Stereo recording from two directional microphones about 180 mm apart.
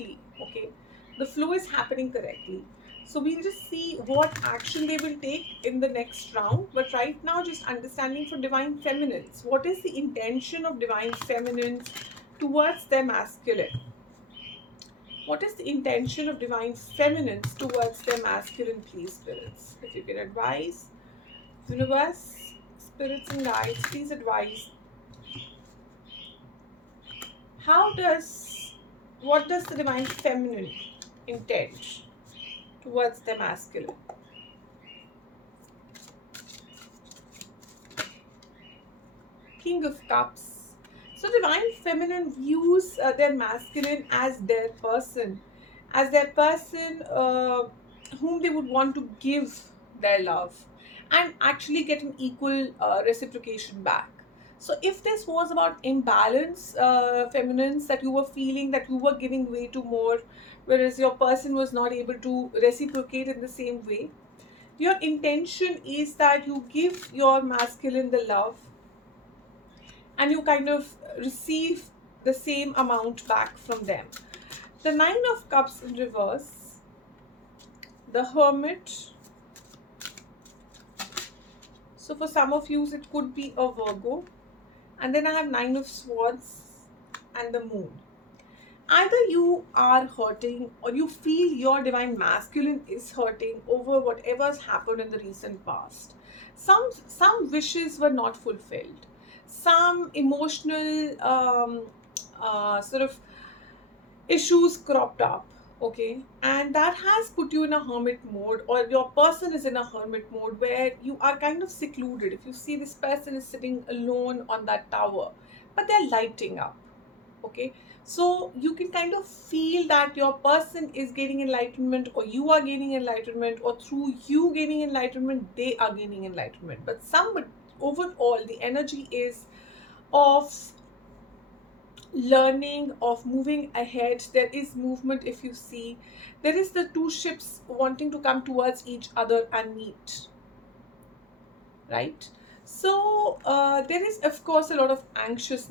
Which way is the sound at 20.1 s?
40° left (ahead or behind).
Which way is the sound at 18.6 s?
40° left (ahead or behind).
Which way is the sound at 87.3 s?
35° left (ahead or behind).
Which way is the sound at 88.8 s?
40° left (ahead or behind).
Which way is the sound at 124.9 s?
40° left (ahead or behind).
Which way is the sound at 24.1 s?
40° left (ahead or behind).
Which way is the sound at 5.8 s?
35° left (ahead or behind).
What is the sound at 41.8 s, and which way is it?
A woman's voice, 35° left (ahead or behind).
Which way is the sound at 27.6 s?
40° left (ahead or behind).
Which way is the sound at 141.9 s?
35° left (ahead or behind).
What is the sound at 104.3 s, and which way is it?
Speech, 35° left (ahead or behind).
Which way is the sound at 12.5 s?
40° left (ahead or behind).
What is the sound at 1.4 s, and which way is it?
A woman's voice, 35° left (ahead or behind).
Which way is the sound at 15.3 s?
40° left (ahead or behind).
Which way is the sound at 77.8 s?
35° left (ahead or behind).